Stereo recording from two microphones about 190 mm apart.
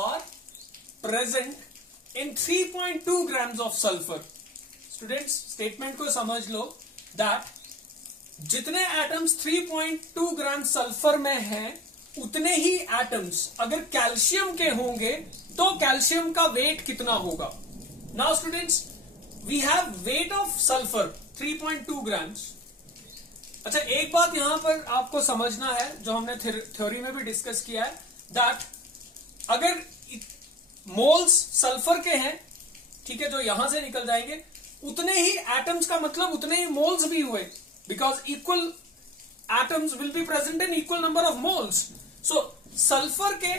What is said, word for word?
are present in three point two grams of sulfur. Students, statement को समझ लो that जितने atoms three point two ग्राम sulphur में हैं उतने ही atoms अगर कैल्शियम के होंगे तो कैल्शियम का वेट कितना होगा. Now students, we have weight of sulfur three point two grams. अच्छा, एक बात यहां पर आपको समझना है जो हमने थ्योरी में भी डिस्कस किया है, that अगर मोल्स सल्फर के हैं, ठीक है, जो यहां से निकल जाएंगे, उतने ही एटम्स का मतलब उतने ही मोल्स भी हुए, because equal atoms will be present in equal number of moles. So sulphur के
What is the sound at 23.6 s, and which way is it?
Speech, 15° left (ahead or behind).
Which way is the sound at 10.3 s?
15° left (ahead or behind).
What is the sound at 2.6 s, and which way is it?
Speech, 10° left (ahead or behind).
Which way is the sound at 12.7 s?
15° left (ahead or behind).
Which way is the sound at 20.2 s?
5° left (ahead or behind).